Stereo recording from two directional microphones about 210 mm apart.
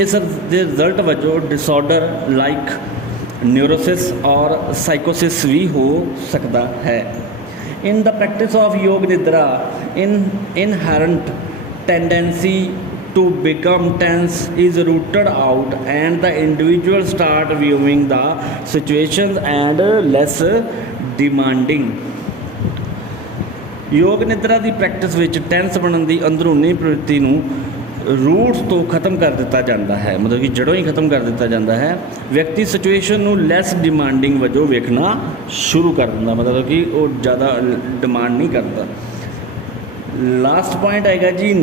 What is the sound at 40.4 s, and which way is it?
A man's voice, 50° right (ahead or behind).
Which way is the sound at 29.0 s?
45° right (ahead or behind).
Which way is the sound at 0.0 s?
45° right (ahead or behind).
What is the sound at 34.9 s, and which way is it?
A man's voice, 35° right (ahead or behind).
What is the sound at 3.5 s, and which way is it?
A man's voice, 50° right (ahead or behind).